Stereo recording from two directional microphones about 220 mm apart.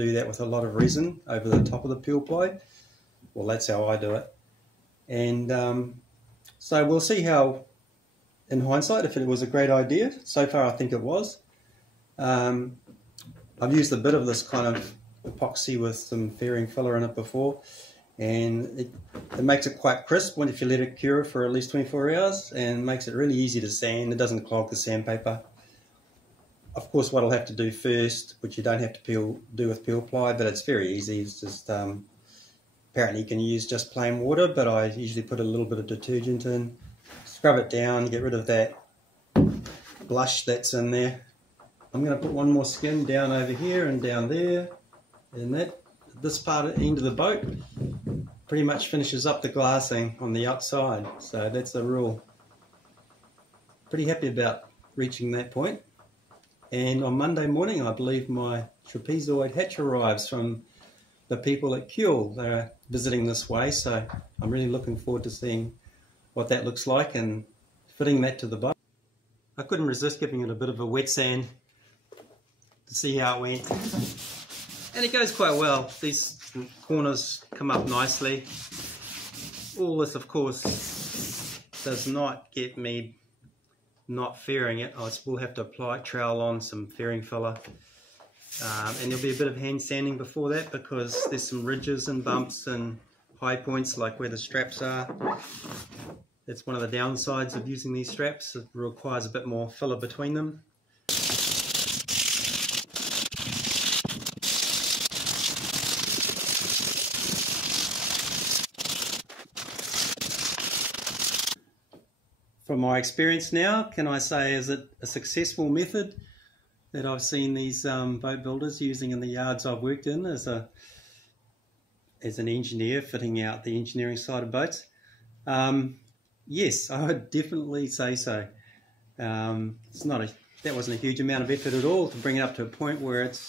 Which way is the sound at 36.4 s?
15° left (ahead or behind).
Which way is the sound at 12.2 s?
20° left (ahead or behind).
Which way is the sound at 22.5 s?
15° left (ahead or behind).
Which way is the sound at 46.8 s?
20° left (ahead or behind).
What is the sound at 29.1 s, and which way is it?
Speech, 15° left (ahead or behind).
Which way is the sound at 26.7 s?
15° left (ahead or behind).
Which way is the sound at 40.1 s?
15° left (ahead or behind).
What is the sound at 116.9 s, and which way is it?
Speech, 15° left (ahead or behind).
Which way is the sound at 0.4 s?
15° left (ahead or behind).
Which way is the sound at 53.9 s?
20° left (ahead or behind).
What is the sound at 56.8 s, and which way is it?
Speech, 20° left (ahead or behind).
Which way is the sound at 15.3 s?
20° left (ahead or behind).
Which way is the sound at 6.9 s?
20° left (ahead or behind).